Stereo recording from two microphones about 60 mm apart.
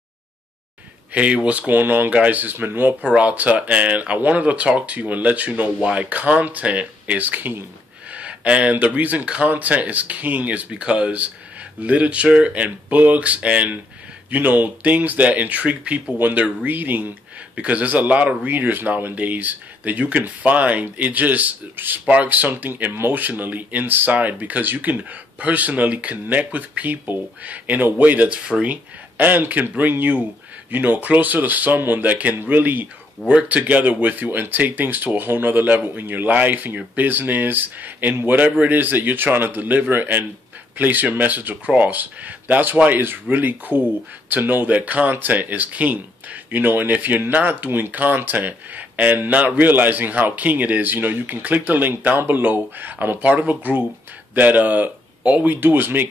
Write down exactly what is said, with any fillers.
Hey, what's going on, guys? It's Manuel Peralta, and I wanted to talk to you and let you know why content is king. And the reason content is king is because literature and books and, you know, things that intrigue people when they're reading, because there's a lot of readers nowadays that you can find, it just sparks something emotionally inside, because you can personally connect with people in a way that's free and can bring you, you know, closer to someone that can really work together with you and take things to a whole nother level in your life, in your business, and whatever it is that you're trying to deliver and place your message across. That's why it's really cool to know that content is king. You know, and if you're not doing content and not realizing how king it is, you know, you can click the link down below. I'm a part of a group that uh all we do is make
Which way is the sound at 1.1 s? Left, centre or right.
Right.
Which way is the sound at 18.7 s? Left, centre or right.
Right.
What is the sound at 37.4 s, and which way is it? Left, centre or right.
Speech, right.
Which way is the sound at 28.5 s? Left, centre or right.
Centre.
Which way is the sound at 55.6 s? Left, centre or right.
Right.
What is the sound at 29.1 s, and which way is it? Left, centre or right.
Speech, right.